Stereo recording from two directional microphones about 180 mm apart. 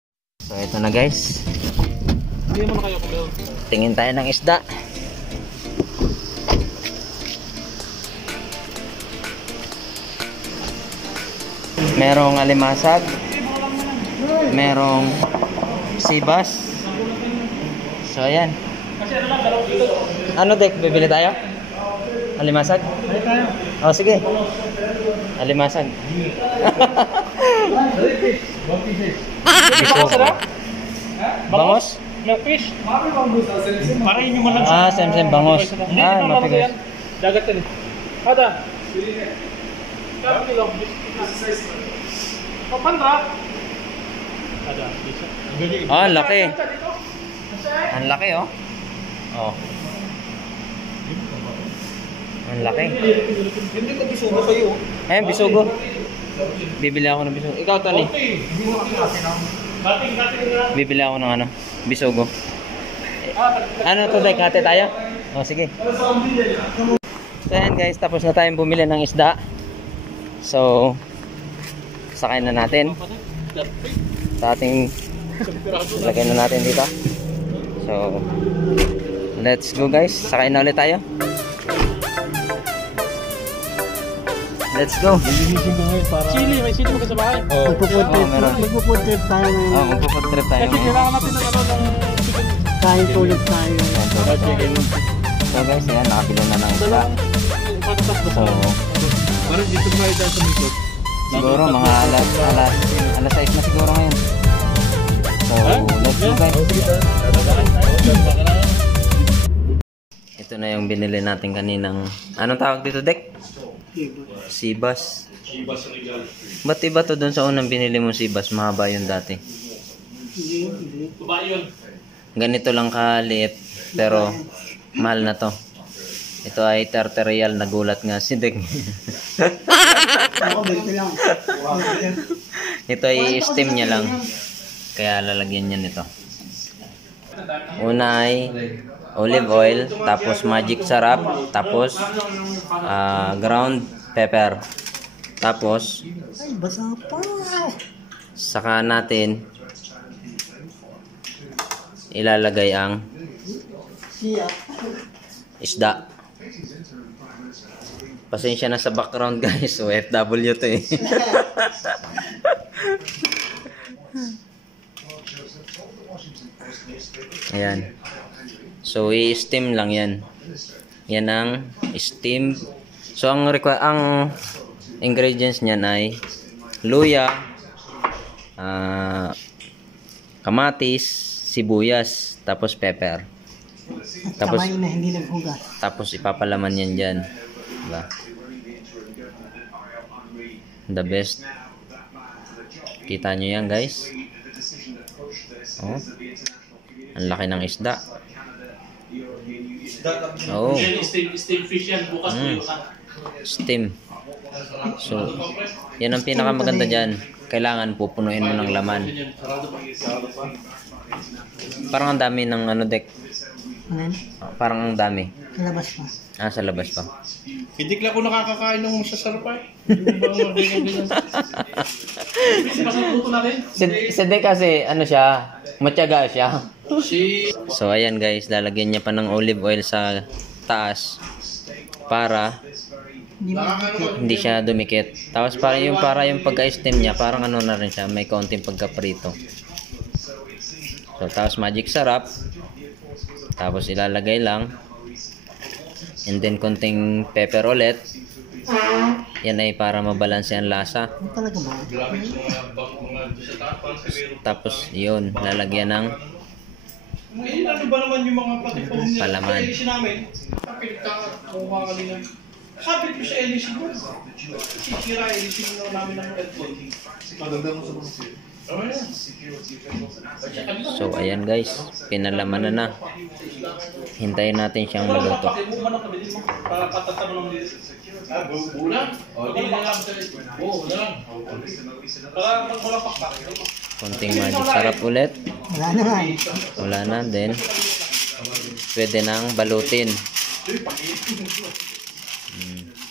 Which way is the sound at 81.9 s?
Centre (ahead or behind).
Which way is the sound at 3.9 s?
10° left (ahead or behind).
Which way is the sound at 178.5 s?
5° left (ahead or behind).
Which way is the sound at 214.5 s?
15° left (ahead or behind).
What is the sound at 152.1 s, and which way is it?
Speech, 10° left (ahead or behind).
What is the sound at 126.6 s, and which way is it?
Speech, 5° left (ahead or behind).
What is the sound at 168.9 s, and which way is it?
Speech, centre (ahead or behind).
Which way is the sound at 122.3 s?
Centre (ahead or behind).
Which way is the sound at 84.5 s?
10° left (ahead or behind).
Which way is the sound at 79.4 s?
20° left (ahead or behind).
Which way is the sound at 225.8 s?
15° right (ahead or behind).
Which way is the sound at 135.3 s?
5° right (ahead or behind).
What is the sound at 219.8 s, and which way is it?
A man's voice, 20° left (ahead or behind).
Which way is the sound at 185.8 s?
Centre (ahead or behind).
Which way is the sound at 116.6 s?
10° left (ahead or behind).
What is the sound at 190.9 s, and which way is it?
Speech, 5° left (ahead or behind).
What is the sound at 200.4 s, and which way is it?
Speech, centre (ahead or behind).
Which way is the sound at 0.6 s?
Centre (ahead or behind).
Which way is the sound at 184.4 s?
20° left (ahead or behind).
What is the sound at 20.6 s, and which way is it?
A man's voice, 30° left (ahead or behind).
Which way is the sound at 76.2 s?
10° left (ahead or behind).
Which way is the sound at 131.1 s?
15° left (ahead or behind).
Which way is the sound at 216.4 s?
10° left (ahead or behind).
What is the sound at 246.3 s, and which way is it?
Speech, 10° right (ahead or behind).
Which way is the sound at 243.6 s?
10° right (ahead or behind).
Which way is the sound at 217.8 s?
50° left (ahead or behind).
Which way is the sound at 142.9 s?
5° right (ahead or behind).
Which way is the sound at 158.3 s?
5° left (ahead or behind).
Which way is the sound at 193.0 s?
Centre (ahead or behind).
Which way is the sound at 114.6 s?
10° left (ahead or behind).